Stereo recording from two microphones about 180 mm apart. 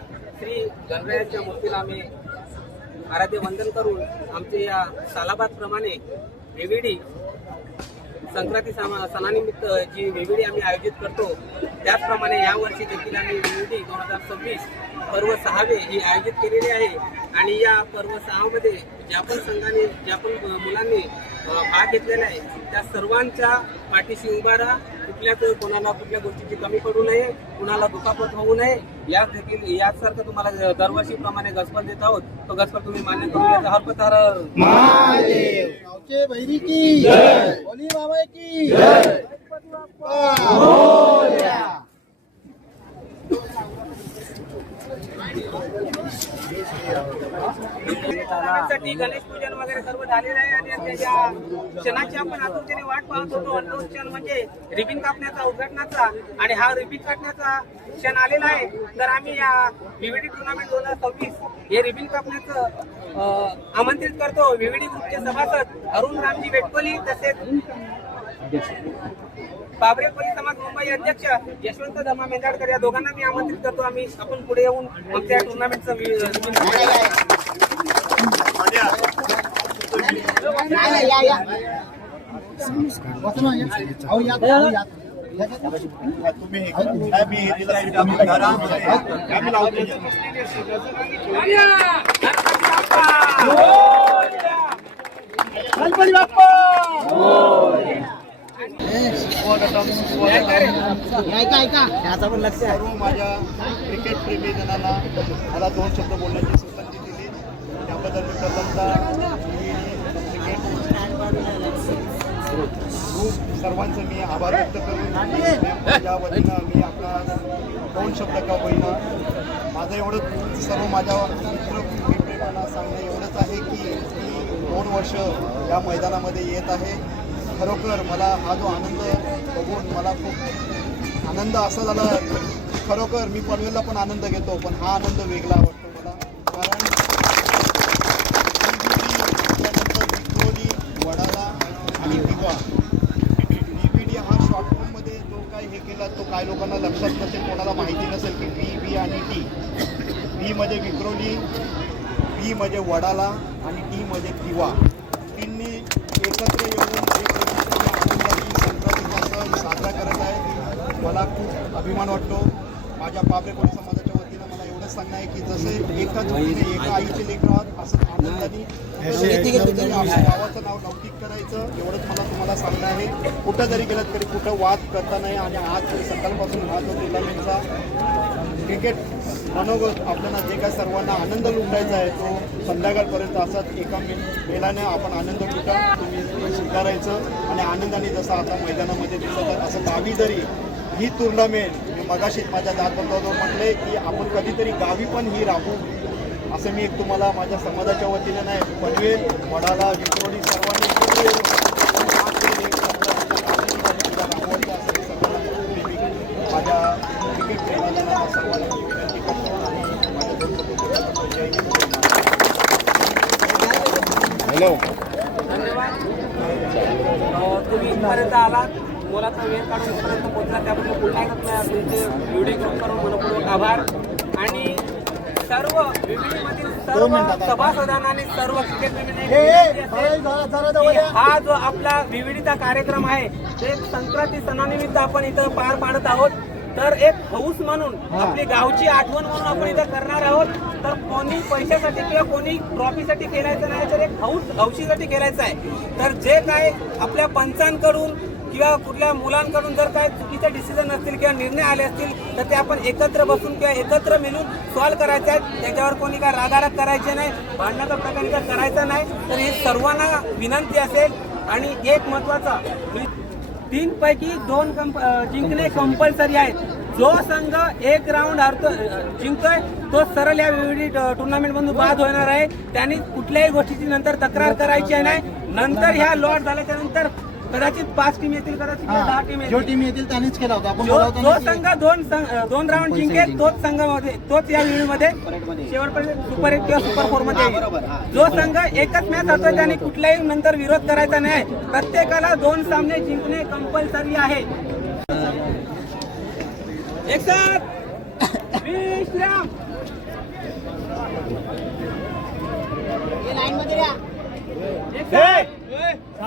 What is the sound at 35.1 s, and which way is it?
Crowd, 50° left (ahead or behind).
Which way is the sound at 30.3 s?
20° left (ahead or behind).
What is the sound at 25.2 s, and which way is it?
Speech, 35° left (ahead or behind).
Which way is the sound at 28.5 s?
25° left (ahead or behind).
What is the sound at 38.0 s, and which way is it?
Speech, 20° left (ahead or behind).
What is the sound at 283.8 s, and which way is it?
Speech, centre (ahead or behind).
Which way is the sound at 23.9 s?
60° left (ahead or behind).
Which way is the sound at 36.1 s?
25° left (ahead or behind).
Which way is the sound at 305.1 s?
40° right (ahead or behind).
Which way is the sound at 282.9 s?
70° left (ahead or behind).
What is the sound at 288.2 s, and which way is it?
Speech, 5° left (ahead or behind).